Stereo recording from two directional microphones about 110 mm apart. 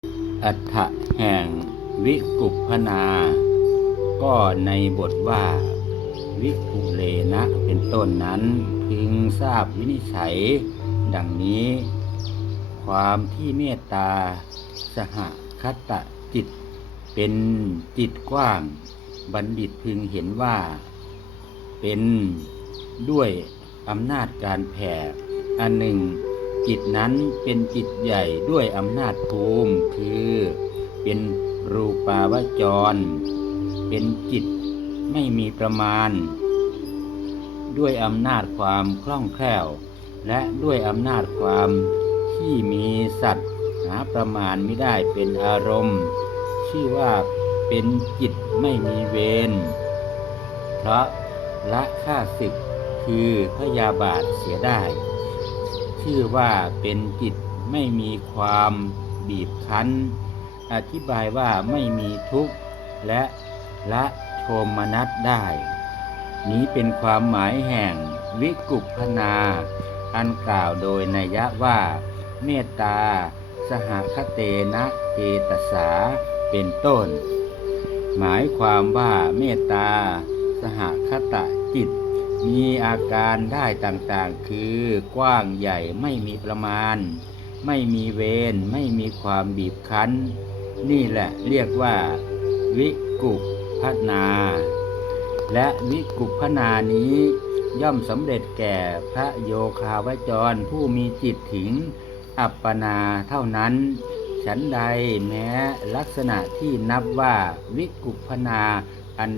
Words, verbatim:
อรรถะแห่งวิกุปพนาก็ในบทว่าวิกุเลนะเป็นต้นนั้นพึงทราบวินิจฉัยดังนี้ความที่เมตตาสหคัตตจิตเป็นจิตกว้างบัณฑิตพึงเห็นว่าเป็นด้วยอำนาจการแผ่อันหนึ่งจิตนั้นเป็นจิตใหญ่ด้วยอำนาจภูมิคือเป็นรูปาวจรเป็นจิตไม่มีประมาณด้วยอำนาจความคล่องแคล่วและด้วยอำนาจความที่มีสัตว์หาประมาณไม่ได้เป็นอารมณ์ชื่อว่าเป็นจิตไม่มีเวรเพราะละข้าศึกคือพยาบาทเสียได้ชื่อว่าเป็นจิตไม่มีความบีบคั้นอธิบายว่าไม่มีทุกข์และละโทมนัสได้นี้เป็นความหมายแห่งวิกุปพนาอันกล่าวโดยนัยยะว่าเมตตาสหคเตนะเจตสาเป็นต้นหมายความว่าเมตตาสหคตจิตมีอาการได้ต่างๆคือกว้างใหญ่ไม่มีประมาณไม่มีเวรไม่มีความบีบคั้นนี่แหละเรียกว่าวิกุปพนาและวิกุปพนานี้ย่อมสำเร็จแก่พระโยคาวจรผู้มีจิตถึงอัปปนาเท่านั้นฉันใดแม้ลักษณะที่นับว่าวิกุปพนา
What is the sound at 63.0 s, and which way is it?
Speech, 60° right (ahead or behind).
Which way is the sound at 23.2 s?
50° right (ahead or behind).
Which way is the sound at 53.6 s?
55° right (ahead or behind).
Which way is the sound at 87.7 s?
55° right (ahead or behind).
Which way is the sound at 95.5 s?
45° right (ahead or behind).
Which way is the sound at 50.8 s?
60° right (ahead or behind).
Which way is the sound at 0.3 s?
60° right (ahead or behind).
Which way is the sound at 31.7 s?
45° right (ahead or behind).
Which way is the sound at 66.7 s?
45° right (ahead or behind).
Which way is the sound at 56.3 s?
50° right (ahead or behind).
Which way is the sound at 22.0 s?
40° right (ahead or behind).